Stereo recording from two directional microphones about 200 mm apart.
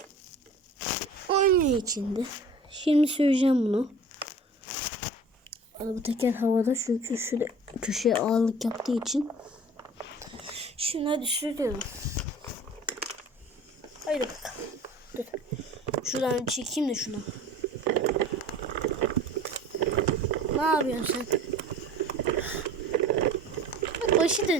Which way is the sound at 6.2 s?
10° right (ahead or behind).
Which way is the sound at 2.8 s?
30° right (ahead or behind).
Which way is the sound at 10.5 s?
30° right (ahead or behind).